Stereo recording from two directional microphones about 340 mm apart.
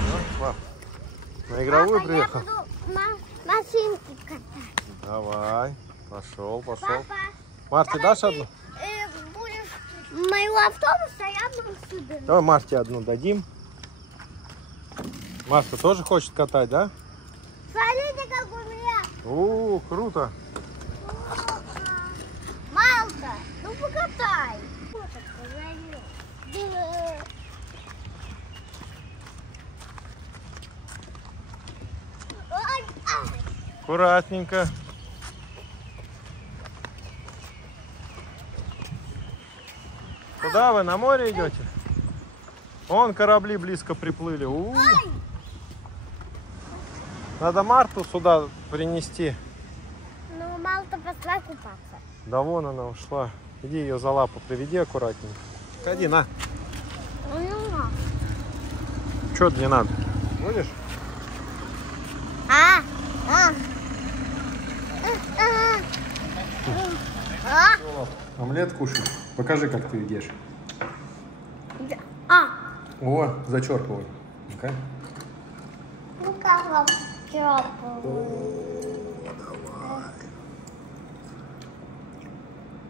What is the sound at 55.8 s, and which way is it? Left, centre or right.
Speech, centre.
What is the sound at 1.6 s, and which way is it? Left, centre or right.
Speech, centre.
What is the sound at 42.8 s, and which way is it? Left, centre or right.
Speech, centre.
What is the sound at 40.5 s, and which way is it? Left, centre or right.
Speech, centre.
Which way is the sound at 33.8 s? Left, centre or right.
Centre.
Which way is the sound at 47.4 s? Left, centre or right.
Centre.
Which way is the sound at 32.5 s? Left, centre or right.
Centre.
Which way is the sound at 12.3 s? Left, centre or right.
Centre.